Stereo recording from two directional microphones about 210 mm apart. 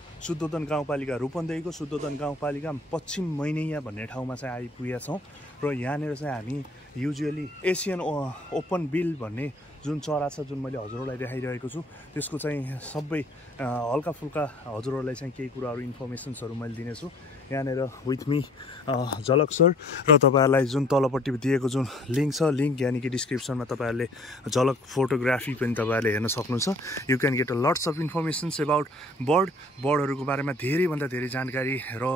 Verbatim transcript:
शुद्धोदन गाउँपालिका रूपन्देहीको शुद्धोदन गाउँपालिका पश्चिम मैनैया भन्ने ठाउँमा चाहिँ आइपुगेका छौँ र यहाँनिर चाहिँ हामी युजुअली एसियन ओपन बिल भन्ने जुन चरा छ जुन मैले हजुरहरूलाई देखाइरहेको छु त्यसको चाहिँ सबै हल्का फुल्का हजुरहरूलाई चाहिँ केही कुराहरू इन्फर्मेसन्सहरू मैले दिनेछु। यहाँनिर विथ मी झलक सर र तपाईँहरूलाई जुन तलपट्टि दिएको जुन लिङ्क छ लिङ्क यानि कि डिस्क्रिप्सनमा तपाईँहरूले झलक फोटोग्राफी पनि तपाईँहरूले हेर्न सक्नुहुन्छ। यु can get a lots of informations about bird बर्डहरूको बारेमा धेरैभन्दा धेरै जानकारी र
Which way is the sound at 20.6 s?
Centre (ahead or behind).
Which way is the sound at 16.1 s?
10° left (ahead or behind).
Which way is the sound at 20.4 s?
15° left (ahead or behind).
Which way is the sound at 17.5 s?
15° left (ahead or behind).